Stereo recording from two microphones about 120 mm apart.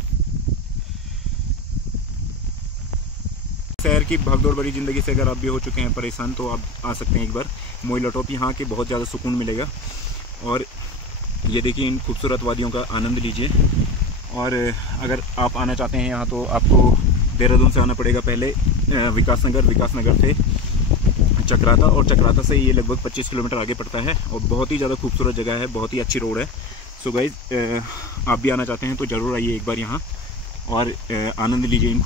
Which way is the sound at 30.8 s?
35° left (ahead or behind).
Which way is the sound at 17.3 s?
50° left (ahead or behind).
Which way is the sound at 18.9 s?
45° left (ahead or behind).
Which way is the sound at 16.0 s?
5° right (ahead or behind).